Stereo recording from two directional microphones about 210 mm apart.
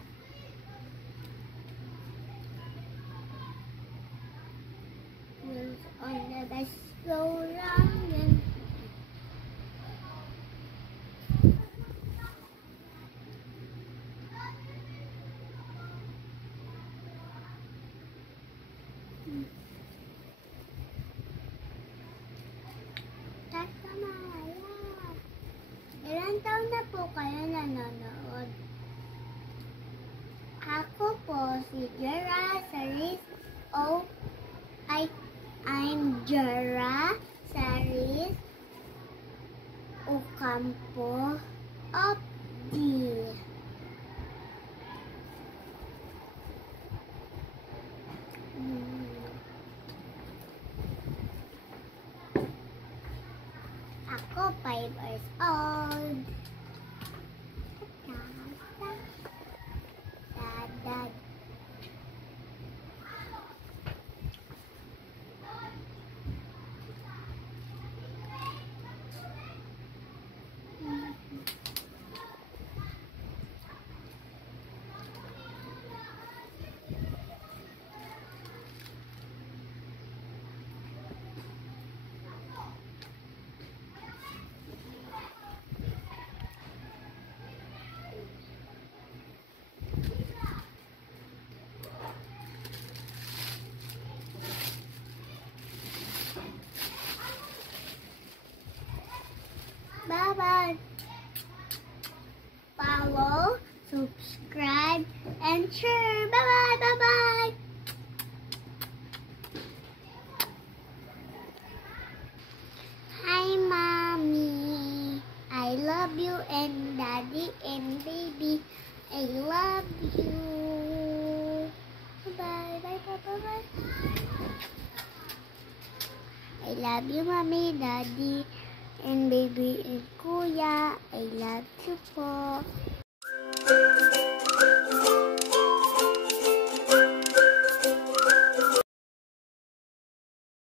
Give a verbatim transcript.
On the best go round. Tatamaya. Ilang taon na po kayo nanonood? Ako po si Jera Saris O. I I'm Jera Saris Ocampo of the hmm. Ako five years old. Dad, dad. Bye-bye. Follow, subscribe, and share. Bye-bye, bye-bye. Hi, Mommy. I love you, and Daddy, and Baby. I love you. Bye-bye, bye-bye, bye-bye. I love you, Mommy, Daddy, and Baby, and Kuya. I love you po.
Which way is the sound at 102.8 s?
10° left (ahead or behind).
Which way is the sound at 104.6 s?
Centre (ahead or behind).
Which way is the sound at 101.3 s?
5° left (ahead or behind).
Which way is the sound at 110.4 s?
5° left (ahead or behind).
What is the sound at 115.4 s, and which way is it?
Child singing, centre (ahead or behind).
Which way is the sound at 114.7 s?
Centre (ahead or behind).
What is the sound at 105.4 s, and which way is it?
Child singing, 5° left (ahead or behind).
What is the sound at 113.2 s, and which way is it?
Child singing, centre (ahead or behind).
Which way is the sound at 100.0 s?
10° left (ahead or behind).